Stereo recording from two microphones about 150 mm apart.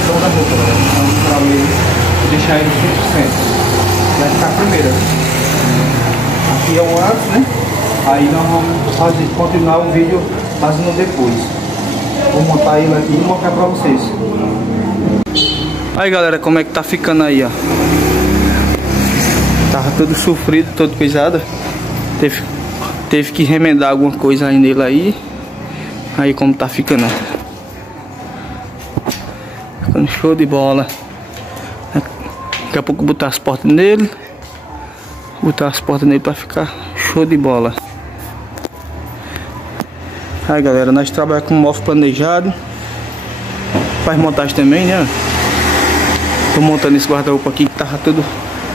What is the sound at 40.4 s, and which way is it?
Speech, 20° right (ahead or behind).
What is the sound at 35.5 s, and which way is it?
Speech, 10° right (ahead or behind).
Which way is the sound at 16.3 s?
5° right (ahead or behind).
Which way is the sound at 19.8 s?
20° right (ahead or behind).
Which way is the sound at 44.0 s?
15° right (ahead or behind).